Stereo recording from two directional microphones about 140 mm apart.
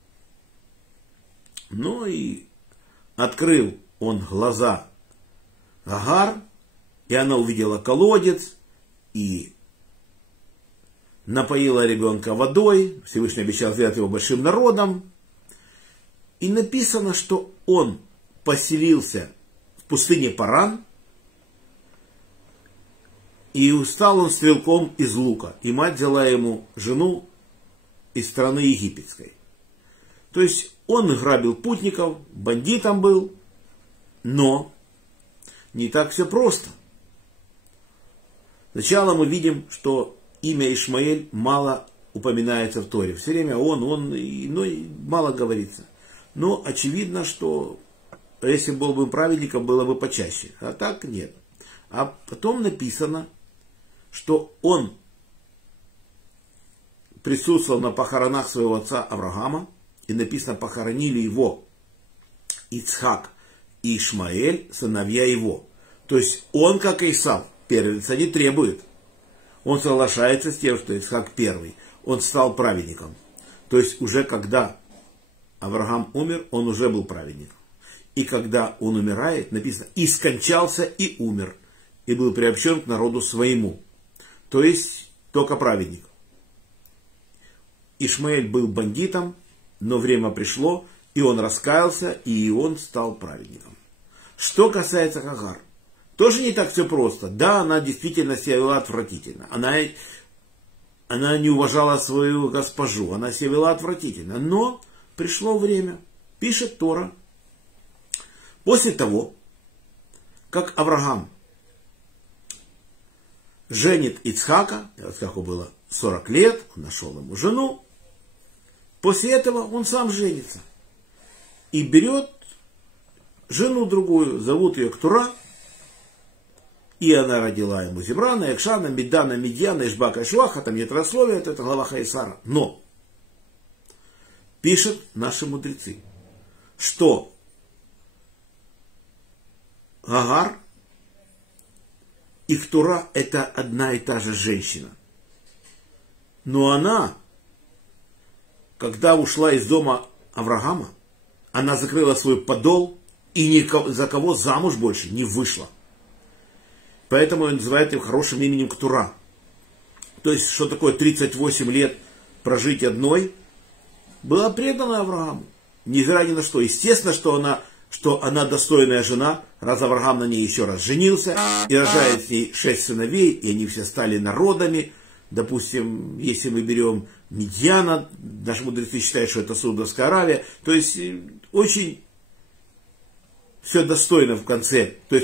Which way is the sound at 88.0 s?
15° left (ahead or behind).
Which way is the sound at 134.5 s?
20° left (ahead or behind).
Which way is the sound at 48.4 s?
15° left (ahead or behind).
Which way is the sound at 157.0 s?
20° left (ahead or behind).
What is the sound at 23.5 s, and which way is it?
Speech, 15° left (ahead or behind).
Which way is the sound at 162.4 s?
15° left (ahead or behind).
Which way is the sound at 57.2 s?
15° left (ahead or behind).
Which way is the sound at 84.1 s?
20° left (ahead or behind).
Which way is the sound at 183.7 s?
20° left (ahead or behind).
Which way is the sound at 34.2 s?
15° left (ahead or behind).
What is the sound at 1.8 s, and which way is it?
A man's voice, 15° left (ahead or behind).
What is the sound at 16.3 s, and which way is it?
A man's voice, 15° left (ahead or behind).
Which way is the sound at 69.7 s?
15° left (ahead or behind).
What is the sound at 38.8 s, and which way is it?
Speech, 15° left (ahead or behind).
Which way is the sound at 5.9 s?
15° left (ahead or behind).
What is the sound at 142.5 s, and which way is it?
Speech, 15° left (ahead or behind).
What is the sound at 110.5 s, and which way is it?
Speech, 15° left (ahead or behind).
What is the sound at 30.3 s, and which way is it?
Speech, 15° left (ahead or behind).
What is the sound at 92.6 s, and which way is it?
Speech, 20° left (ahead or behind).